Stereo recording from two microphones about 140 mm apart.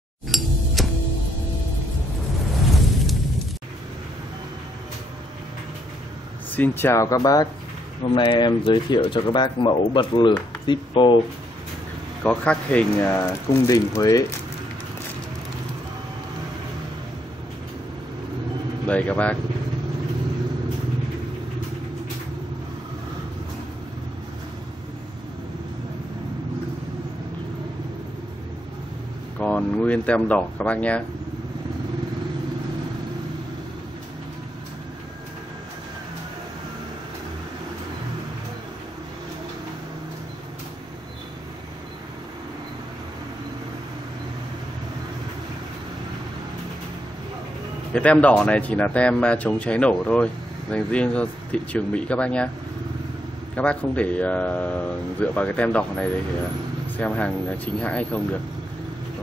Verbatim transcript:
Xin chào các bác. Hôm nay em giới thiệu cho các bác mẫu bật lửa Zippo có khắc hình cung đình Huế. Đây các bác. Còn nguyên tem đỏ các bác nhé. Cái tem đỏ này chỉ là tem chống cháy nổ thôi, dành riêng cho thị trường Mỹ các bác nhé. Các bác không thể uh, dựa vào cái tem đỏ này để xem hàng chính hãng hay không được.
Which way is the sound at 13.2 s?
25° left (ahead or behind).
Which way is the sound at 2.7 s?
Centre (ahead or behind).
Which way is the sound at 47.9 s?
10° left (ahead or behind).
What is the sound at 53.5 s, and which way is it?
A man's voice, 10° left (ahead or behind).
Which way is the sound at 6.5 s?
15° left (ahead or behind).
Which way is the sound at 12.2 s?
10° left (ahead or behind).